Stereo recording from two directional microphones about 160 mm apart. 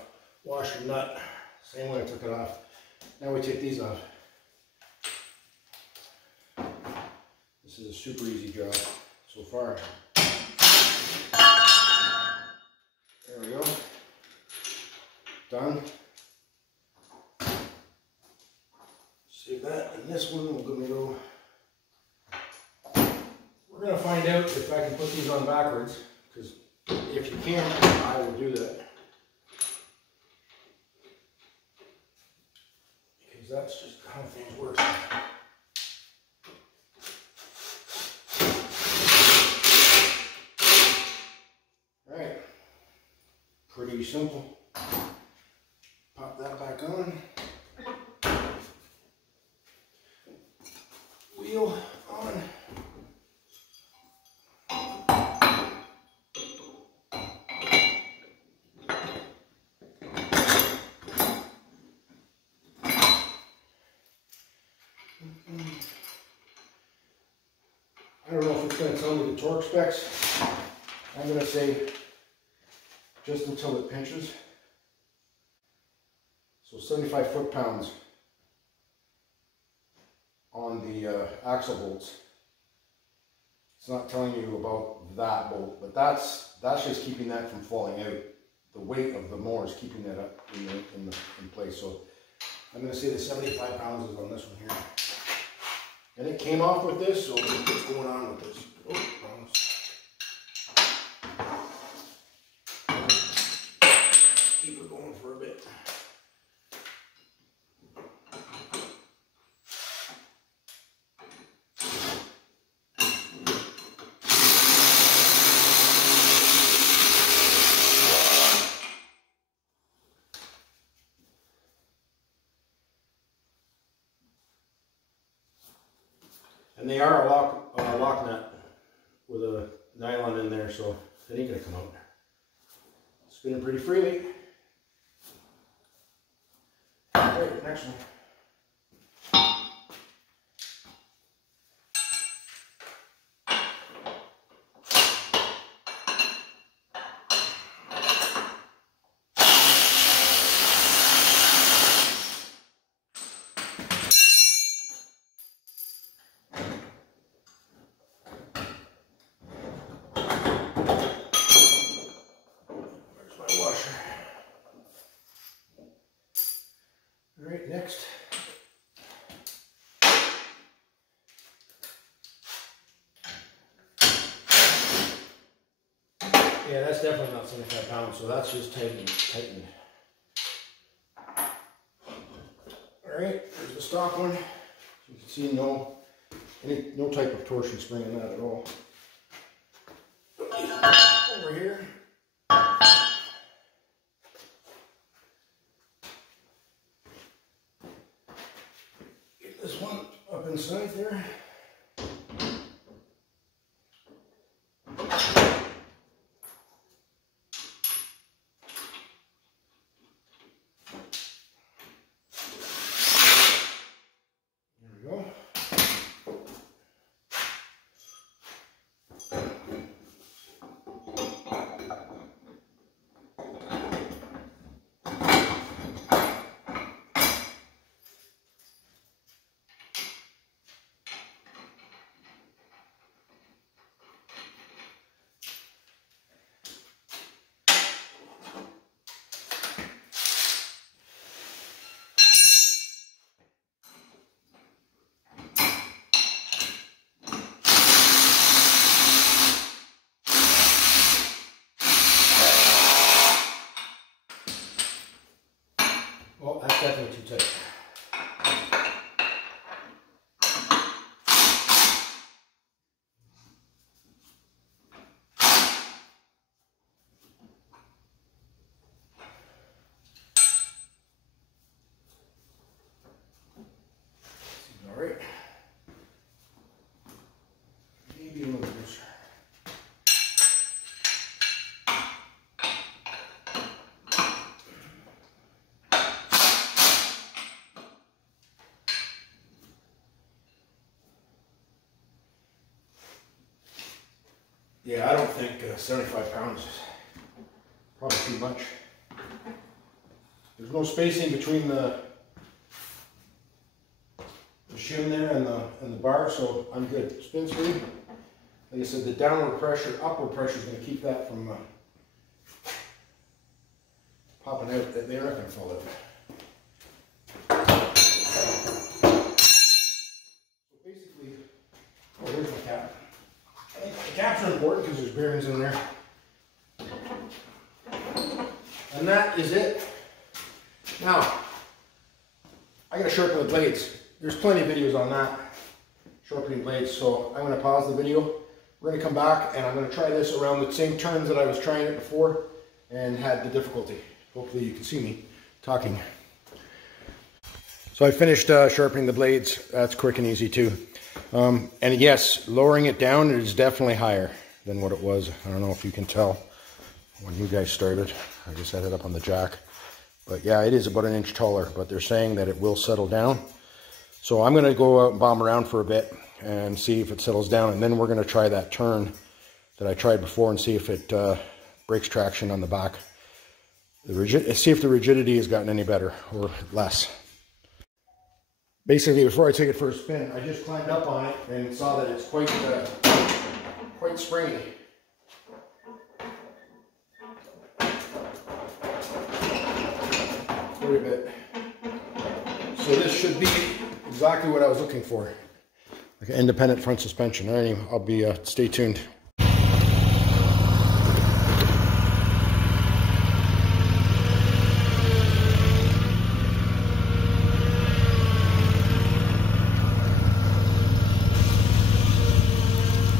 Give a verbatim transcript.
washer nut, same way I took it off. Now we take these off. This is a super easy job so far. There we go. Done. Save that, and this one we're going to go. We're going to find out if I can put these on backwards, because if you can't, I will do that. Because that's just how things work. Alright. Pretty simple. Pop that back on. Wheel on. I don't know if it's going to tell me the torque specs. I'm going to say just until it pinches. So seventy-five foot-pounds on the uh, axle bolts. It's not telling you about that bolt, but that's that's just keeping that from falling out. The weight of the mower is keeping that up in, the, in, the, in place. So I'm going to say the seventy-five pounds is on this one here. And it came off with this, so what's going on with this? Oh, keep it going for a bit. And they are a lock, uh, lock nut with a nylon in there, so it ain't gonna come out. Spinning pretty freely. All right, next one. Alright, next. Yeah, that's definitely not seventy-five pounds, so that's just tightened. tightened. Alright, there's the stock one. You can see no, any, no type of torsion spring in that at all. Over here. This one up inside there. There we go. Oh, that's definitely too tight. Seems all right. Maybe a little bit. Yeah, I don't think uh, seventy-five pounds is probably too much. There's no spacing between the, the shim there and the, and the bar, so I'm good. Spin screw. Like I said, the downward pressure, upward pressure is going to keep that from uh, popping out. They're not going to fall out. So basically, oh, here's my cap. The caps are important because there's bearings in there. And that is it. Now, I gotta sharpen the blades. There's plenty of videos on that, sharpening blades, so I'm gonna pause the video. We're gonna come back and I'm gonna try this around the same turns that I was trying it before and had the difficulty. Hopefully you can see me talking. So I finished uh, sharpening the blades. That's quick and easy too. Um, and yes, lowering it down is definitely higher than what it was. I don't know if you can tell when you guys started. I just set it up on the jack. But yeah, it is about an inch taller, but they're saying that it will settle down. So I'm going to go out and bomb around for a bit and see if it settles down. And then we're going to try that turn that I tried before and see if it uh, breaks traction on the back. The rigid, see if the rigidity has gotten any better or less. Basically, before I take it for a spin, I just climbed up on it and saw that it's quite, uh, quite springy. Quite a bit. So this should be exactly what I was looking for, like an independent front suspension. Anyway, I'll be. Uh, stay tuned.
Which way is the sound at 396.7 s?
10° left (ahead or behind).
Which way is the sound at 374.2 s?
10° left (ahead or behind).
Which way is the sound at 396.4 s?
35° left (ahead or behind).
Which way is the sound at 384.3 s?
10° left (ahead or behind).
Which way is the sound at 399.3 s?
45° right (ahead or behind).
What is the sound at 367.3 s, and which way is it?
Speech, 10° left (ahead or behind).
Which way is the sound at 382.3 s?
5° right (ahead or behind).